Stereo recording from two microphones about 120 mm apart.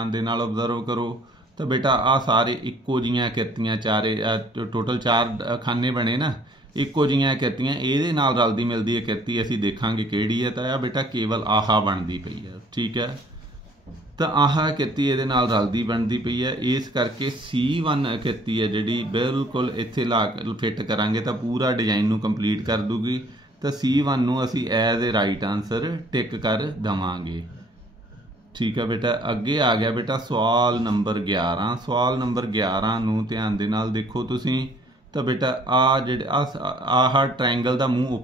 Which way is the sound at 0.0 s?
40° right (ahead or behind).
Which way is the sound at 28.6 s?
40° right (ahead or behind).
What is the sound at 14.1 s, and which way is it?
Speech, 35° right (ahead or behind).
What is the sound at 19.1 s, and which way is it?
Speech, 40° right (ahead or behind).